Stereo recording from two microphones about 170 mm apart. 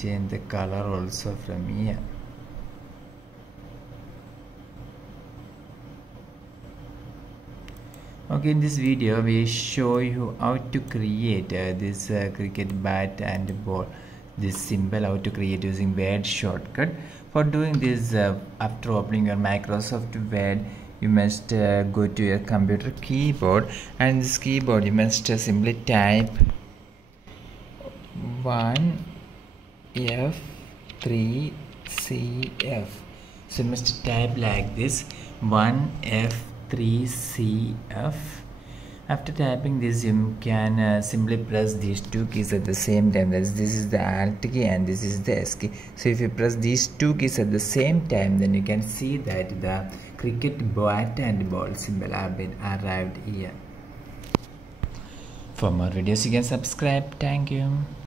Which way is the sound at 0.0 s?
Centre (ahead or behind).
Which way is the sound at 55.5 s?
5° left (ahead or behind).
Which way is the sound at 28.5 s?
25° left (ahead or behind).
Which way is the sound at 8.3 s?
5° right (ahead or behind).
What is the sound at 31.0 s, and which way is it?
Speech, 25° left (ahead or behind).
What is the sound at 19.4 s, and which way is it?
Speech, 5° right (ahead or behind).